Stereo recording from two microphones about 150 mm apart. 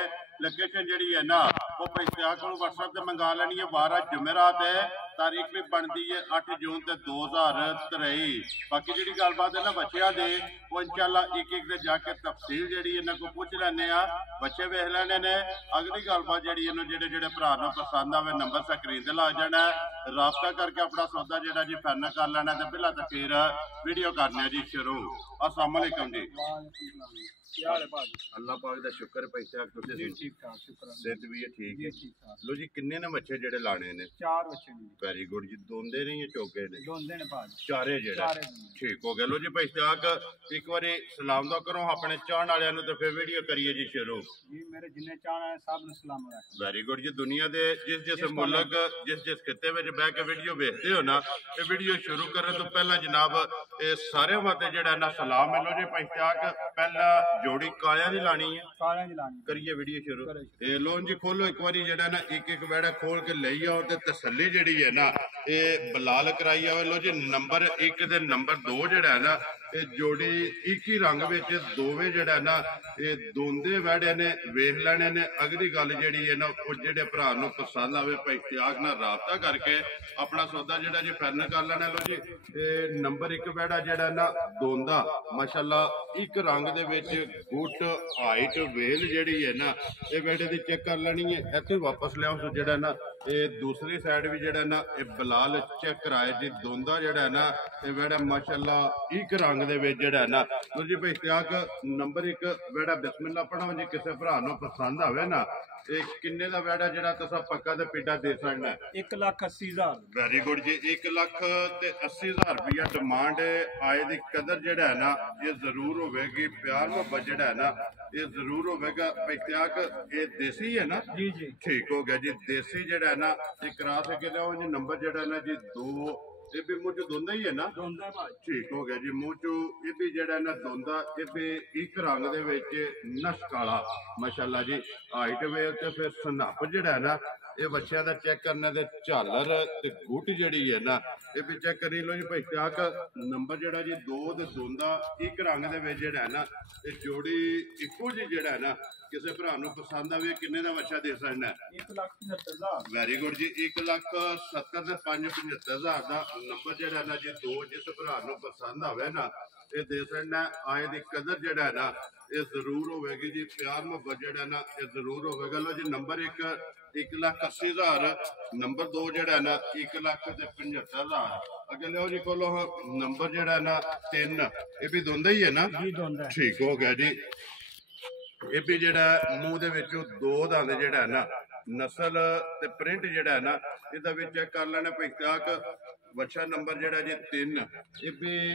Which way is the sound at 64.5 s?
90° right.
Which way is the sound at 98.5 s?
90° right.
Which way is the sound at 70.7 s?
25° right (ahead or behind).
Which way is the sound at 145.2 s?
90° right.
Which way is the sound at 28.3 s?
15° right (ahead or behind).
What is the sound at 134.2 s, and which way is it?
A man's voice, 30° right (ahead or behind).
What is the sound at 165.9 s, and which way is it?
A man's voice, 10° left (ahead or behind).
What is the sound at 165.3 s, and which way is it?
A man's voice, 25° left (ahead or behind).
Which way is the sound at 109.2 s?
55° right (ahead or behind).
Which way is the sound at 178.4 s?
90° right.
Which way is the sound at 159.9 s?
5° right (ahead or behind).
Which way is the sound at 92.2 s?
10° left (ahead or behind).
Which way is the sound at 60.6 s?
70° right (ahead or behind).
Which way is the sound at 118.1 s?
90° right.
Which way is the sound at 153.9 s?
55° right (ahead or behind).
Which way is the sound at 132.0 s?
20° right (ahead or behind).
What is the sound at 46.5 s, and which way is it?
Speech, 10° left (ahead or behind).